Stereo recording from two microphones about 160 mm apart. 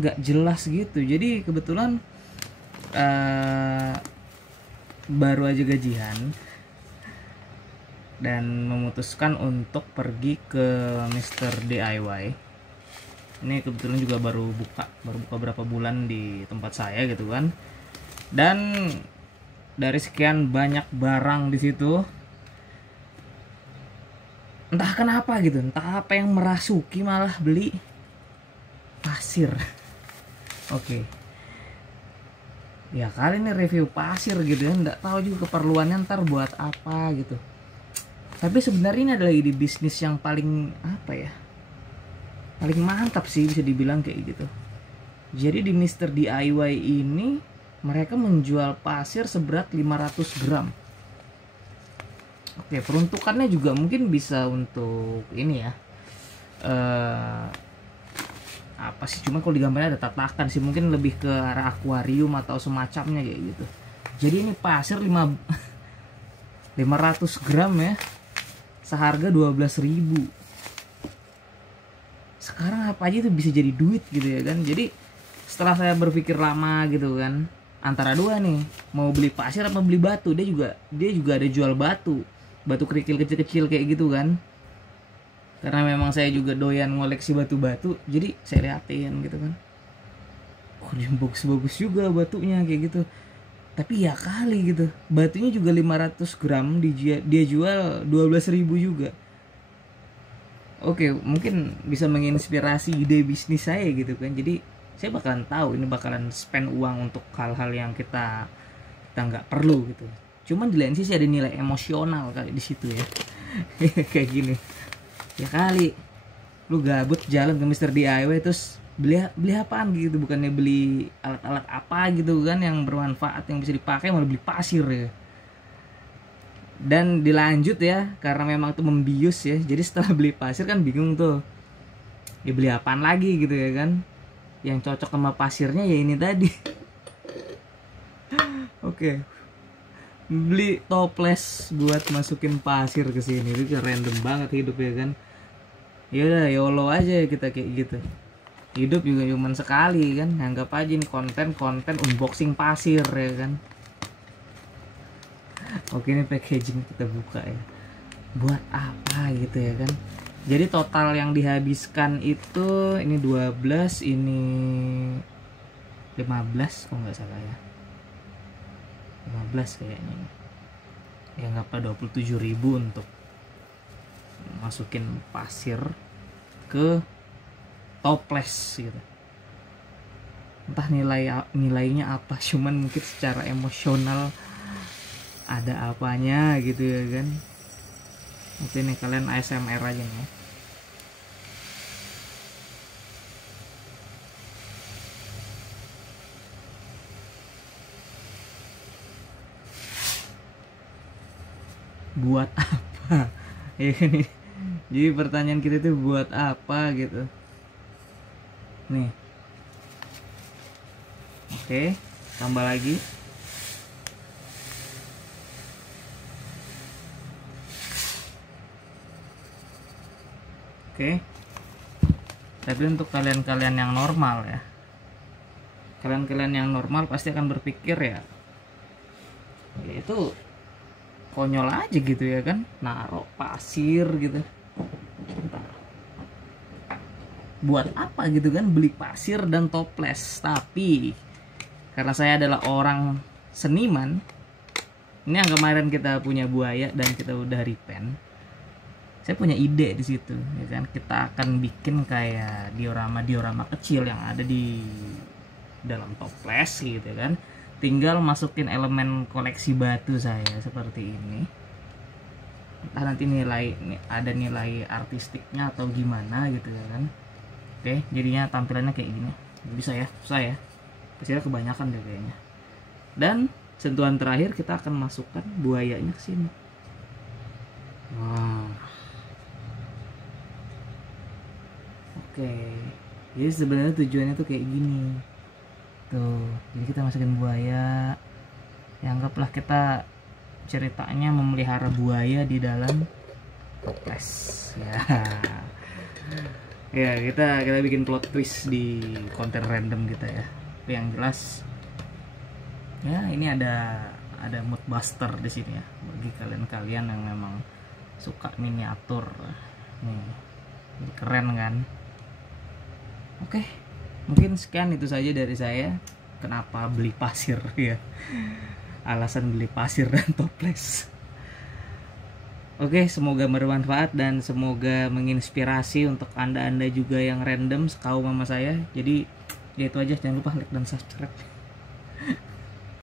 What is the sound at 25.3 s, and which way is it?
Speech, 5° left (ahead or behind).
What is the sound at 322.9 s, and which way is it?
Speech, centre (ahead or behind).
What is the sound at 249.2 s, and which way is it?
Speech, centre (ahead or behind).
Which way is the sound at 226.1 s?
5° left (ahead or behind).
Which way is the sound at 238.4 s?
10° left (ahead or behind).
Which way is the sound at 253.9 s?
15° left (ahead or behind).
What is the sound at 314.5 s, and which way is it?
Speech, centre (ahead or behind).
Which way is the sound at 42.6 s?
Centre (ahead or behind).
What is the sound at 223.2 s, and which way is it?
Speech, 15° left (ahead or behind).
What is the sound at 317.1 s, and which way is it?
Speech, 5° left (ahead or behind).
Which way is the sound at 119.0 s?
Centre (ahead or behind).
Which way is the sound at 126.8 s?
Centre (ahead or behind).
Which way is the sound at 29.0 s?
5° left (ahead or behind).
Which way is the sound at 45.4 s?
5° left (ahead or behind).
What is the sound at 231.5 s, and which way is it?
Speech, 10° left (ahead or behind).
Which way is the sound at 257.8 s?
15° left (ahead or behind).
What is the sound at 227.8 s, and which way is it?
Speech, centre (ahead or behind).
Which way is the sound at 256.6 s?
Centre (ahead or behind).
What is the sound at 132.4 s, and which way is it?
Speech, 5° left (ahead or behind).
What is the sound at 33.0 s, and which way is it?
Speech, 15° left (ahead or behind).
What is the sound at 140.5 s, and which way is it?
Speech, centre (ahead or behind).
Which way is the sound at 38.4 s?
5° left (ahead or behind).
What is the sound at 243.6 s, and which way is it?
Speech, 5° left (ahead or behind).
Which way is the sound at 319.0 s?
Centre (ahead or behind).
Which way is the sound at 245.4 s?
5° left (ahead or behind).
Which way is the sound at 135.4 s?
5° left (ahead or behind).